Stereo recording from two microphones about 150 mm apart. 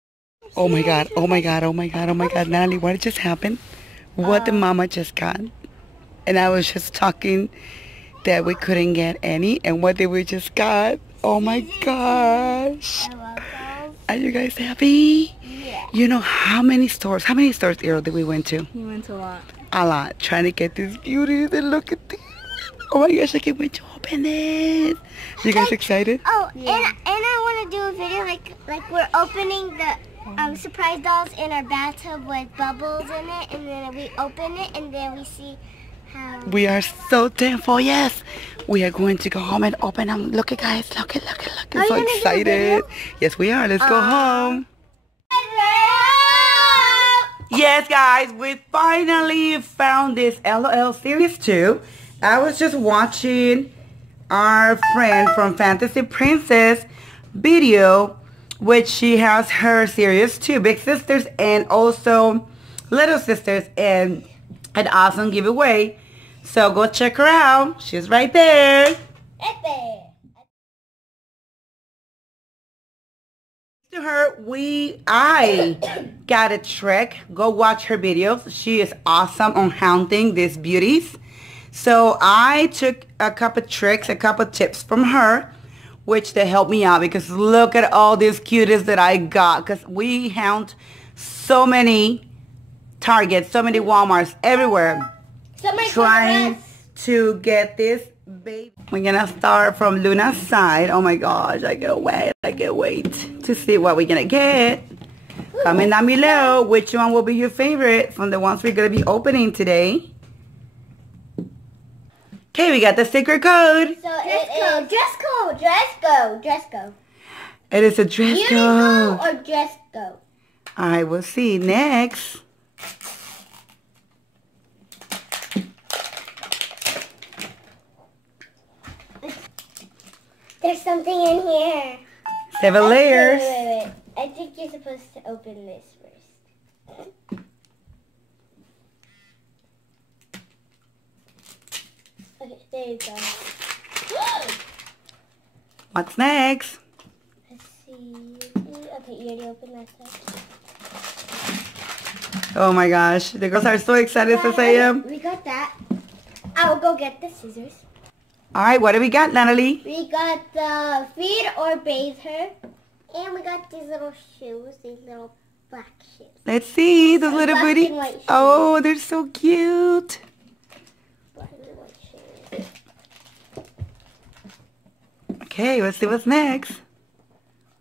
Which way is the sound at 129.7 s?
5° right (ahead or behind).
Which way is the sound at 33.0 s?
Centre (ahead or behind).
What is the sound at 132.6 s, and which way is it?
Speech, 5° right (ahead or behind).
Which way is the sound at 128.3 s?
20° right (ahead or behind).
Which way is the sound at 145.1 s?
5° right (ahead or behind).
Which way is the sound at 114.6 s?
15° right (ahead or behind).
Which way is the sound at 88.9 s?
Centre (ahead or behind).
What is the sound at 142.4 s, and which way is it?
A child's voice, centre (ahead or behind).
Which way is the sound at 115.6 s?
5° left (ahead or behind).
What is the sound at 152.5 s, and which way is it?
Speech, centre (ahead or behind).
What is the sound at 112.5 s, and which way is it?
Speech, centre (ahead or behind).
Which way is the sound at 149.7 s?
5° right (ahead or behind).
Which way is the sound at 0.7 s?
15° left (ahead or behind).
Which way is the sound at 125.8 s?
15° right (ahead or behind).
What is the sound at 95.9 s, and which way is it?
A woman's voice, 20° right (ahead or behind).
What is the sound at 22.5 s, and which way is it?
Speech, centre (ahead or behind).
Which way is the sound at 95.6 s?
5° left (ahead or behind).